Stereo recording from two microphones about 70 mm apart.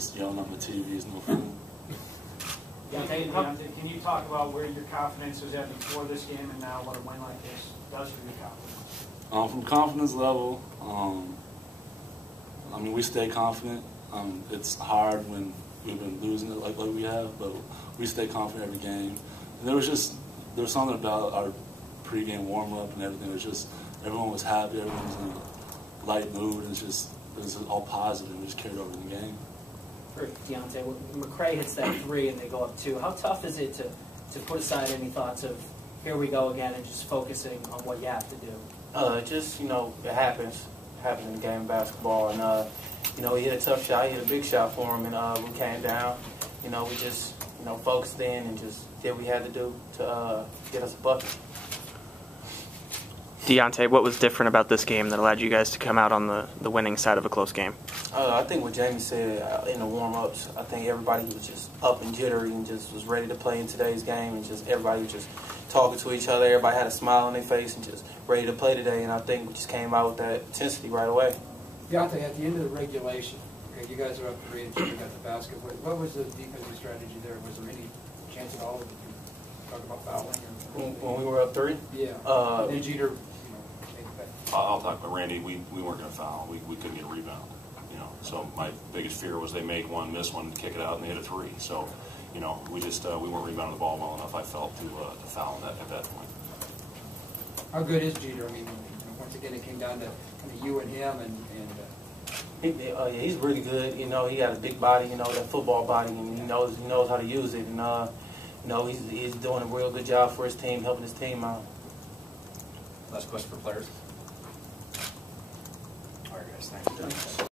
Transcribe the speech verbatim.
Yelling at my T V is no fun. Can, can you talk about where your confidence was at before this game and now what a win like this does for your confidence? Um, from confidence level, um, I mean, we stay confident. Um, it's hard when we've been losing it like, like we have, but we stay confident every game. And there was just, there was something about our pregame warm-up and everything. It was just, everyone was happy, everyone was in a light mood, and it's just, it was all positive. We just carried over the game. For Deontay, when McCray hits that three and they go up two, how tough is it to, to put aside any thoughts of, here we go again, and just focusing on what you have to do? Uh, just, you know, it happens. It happens in the game of basketball. And, uh, you know, he hit a tough shot. He hit a big shot for him, and uh, we came down. You know, we just, you know, focused in and just did what we had to do to uh, get us a bucket. Deontay, what was different about this game that allowed you guys to come out on the, the winning side of a close game? Uh, I think what Jamie said uh, in the warm-ups, I think everybody was just up and jittery and just was ready to play in today's game, and just everybody was just talking to each other. Everybody had a smile on their face and just ready to play today, and I think we just came out with that intensity right away. Deontay, at the end of the regulation, okay, you guys are up three and you got the basket. What, what was the defensive strategy there? Was there any chance at all that you talk about fouling? Or when, when we were up three? Yeah. Uh, Did Jeter... I'll talk about Randy. We, we weren't going to foul. We, we couldn't get a rebound. You know, so my biggest fear was they make one, miss one, kick it out, and they hit a three. So, you know, we just uh, we weren't rebounding the ball well enough, I felt, to uh, to foul that at that point. How good is Jeter? I mean, once again, it came down to kind of you and him, and. and uh... he, uh, yeah, he's really good. You know, he got a big body. You know, that football body, and he knows he knows how to use it. And uh, you know, he's he's doing a real good job for his team, helping his team out. Last question for players. All right, guys. Thanks.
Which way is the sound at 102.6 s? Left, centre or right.
Right.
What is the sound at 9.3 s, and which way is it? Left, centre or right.
Speech, right.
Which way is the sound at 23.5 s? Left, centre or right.
Right.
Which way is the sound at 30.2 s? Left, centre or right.
Left.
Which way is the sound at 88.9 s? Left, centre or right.
Right.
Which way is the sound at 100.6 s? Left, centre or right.
Centre.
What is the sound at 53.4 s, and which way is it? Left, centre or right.
Speech, centre.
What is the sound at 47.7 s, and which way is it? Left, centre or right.
Speech, right.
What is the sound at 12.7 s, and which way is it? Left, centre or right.
Speech, right.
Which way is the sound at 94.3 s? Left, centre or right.
Right.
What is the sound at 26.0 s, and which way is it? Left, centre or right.
Speech, right.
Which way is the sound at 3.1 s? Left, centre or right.
Left.